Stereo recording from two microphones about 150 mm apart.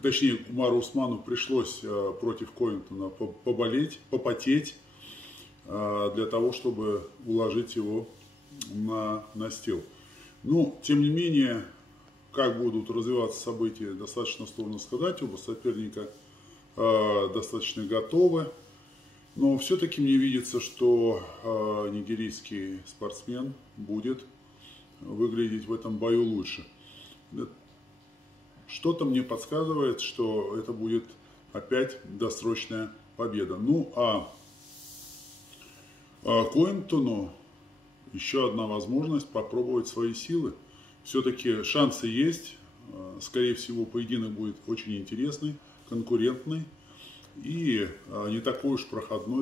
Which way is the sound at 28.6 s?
10° left (ahead or behind).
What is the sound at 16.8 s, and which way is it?
Speech, 10° left (ahead or behind).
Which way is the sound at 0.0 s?
10° left (ahead or behind).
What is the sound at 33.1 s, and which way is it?
Speech, 10° left (ahead or behind).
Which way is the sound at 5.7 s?
10° left (ahead or behind).